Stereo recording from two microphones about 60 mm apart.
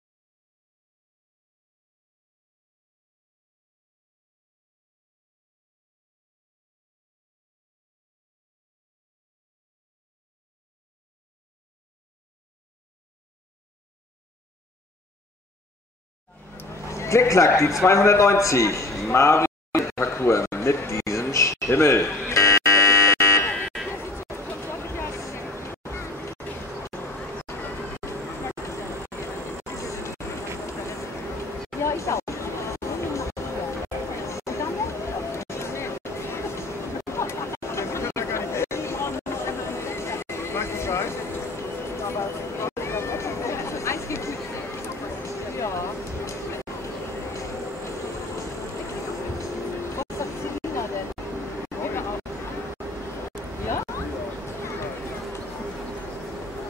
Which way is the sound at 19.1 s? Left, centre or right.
Left.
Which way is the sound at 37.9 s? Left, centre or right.
Left.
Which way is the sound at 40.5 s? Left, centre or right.
Left.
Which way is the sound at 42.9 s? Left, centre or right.
Left.